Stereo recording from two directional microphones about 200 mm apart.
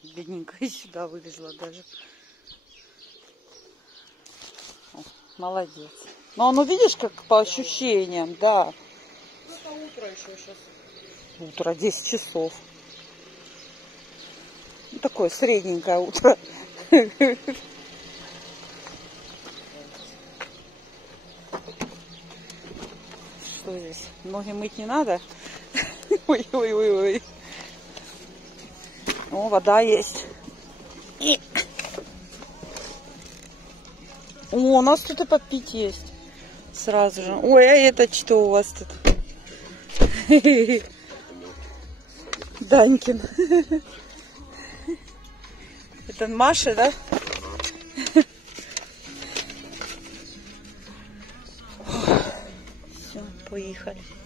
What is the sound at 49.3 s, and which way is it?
Music, 40° right (ahead or behind).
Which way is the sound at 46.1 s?
5° right (ahead or behind).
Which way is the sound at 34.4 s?
25° left (ahead or behind).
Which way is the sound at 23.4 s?
10° right (ahead or behind).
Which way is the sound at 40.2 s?
30° right (ahead or behind).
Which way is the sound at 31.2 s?
10° left (ahead or behind).